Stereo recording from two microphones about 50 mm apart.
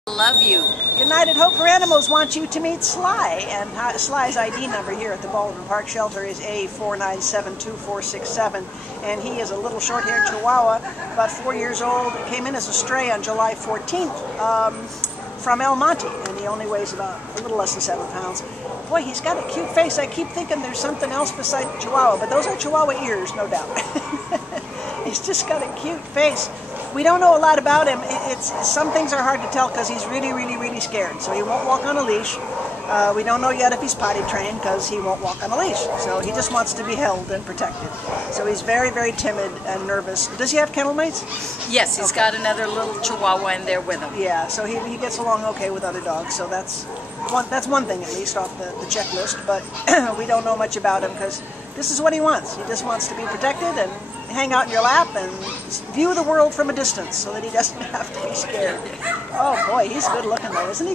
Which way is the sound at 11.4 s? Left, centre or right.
Left.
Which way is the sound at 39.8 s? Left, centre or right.
Centre.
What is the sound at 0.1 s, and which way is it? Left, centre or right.
Speech, centre.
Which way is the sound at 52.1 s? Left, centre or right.
Centre.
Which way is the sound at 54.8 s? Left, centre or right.
Left.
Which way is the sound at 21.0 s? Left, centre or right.
Centre.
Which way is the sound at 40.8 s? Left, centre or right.
Centre.